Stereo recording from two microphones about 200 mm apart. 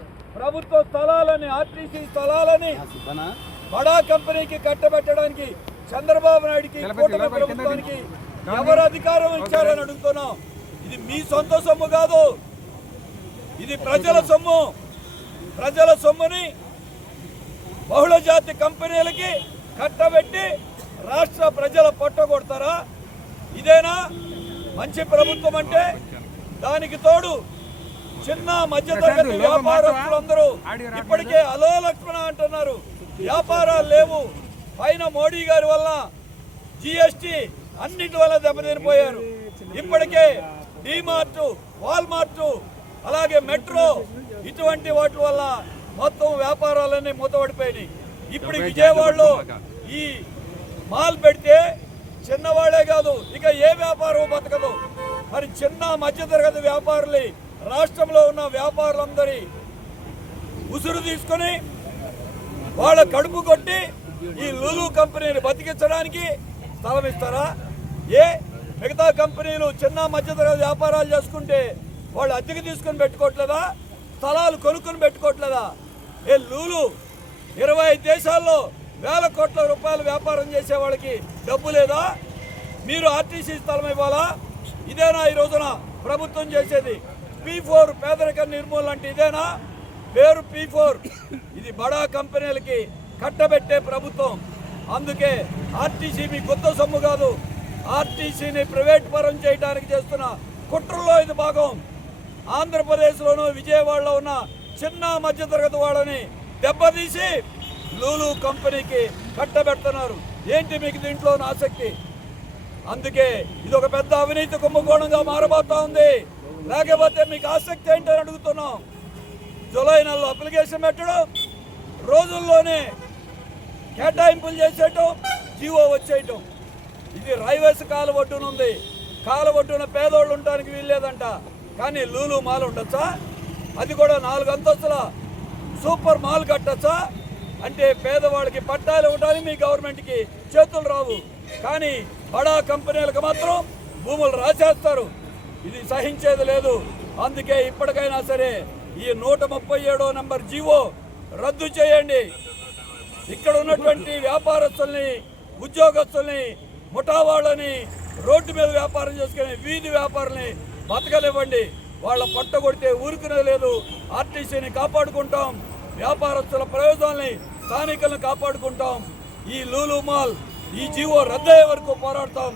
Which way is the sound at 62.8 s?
Centre (ahead or behind).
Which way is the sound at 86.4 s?
5° left (ahead or behind).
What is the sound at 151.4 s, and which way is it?
Speech, centre (ahead or behind).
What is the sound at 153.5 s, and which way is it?
Speech, centre (ahead or behind).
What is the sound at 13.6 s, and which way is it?
A man's voice, centre (ahead or behind).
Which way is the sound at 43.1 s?
Centre (ahead or behind).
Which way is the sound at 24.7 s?
Centre (ahead or behind).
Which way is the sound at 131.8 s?
Centre (ahead or behind).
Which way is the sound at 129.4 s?
Centre (ahead or behind).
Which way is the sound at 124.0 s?
Centre (ahead or behind).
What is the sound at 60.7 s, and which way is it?
A man's voice, centre (ahead or behind).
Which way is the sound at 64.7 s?
Centre (ahead or behind).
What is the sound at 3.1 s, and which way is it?
Speech, 25° left (ahead or behind).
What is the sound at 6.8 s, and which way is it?
A man's voice, centre (ahead or behind).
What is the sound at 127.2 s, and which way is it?
Speech, centre (ahead or behind).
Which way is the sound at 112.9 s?
Centre (ahead or behind).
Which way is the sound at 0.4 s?
5° right (ahead or behind).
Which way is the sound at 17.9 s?
Centre (ahead or behind).